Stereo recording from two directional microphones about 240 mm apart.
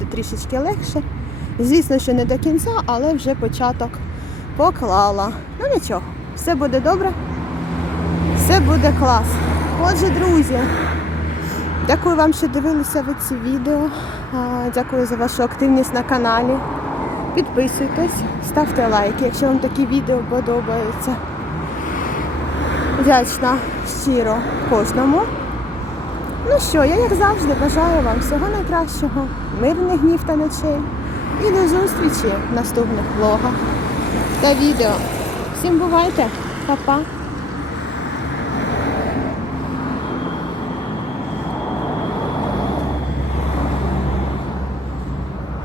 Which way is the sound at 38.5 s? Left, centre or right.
Left.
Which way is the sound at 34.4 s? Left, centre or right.
Centre.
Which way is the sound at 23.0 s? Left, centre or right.
Centre.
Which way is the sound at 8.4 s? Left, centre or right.
Centre.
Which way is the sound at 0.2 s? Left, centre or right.
Centre.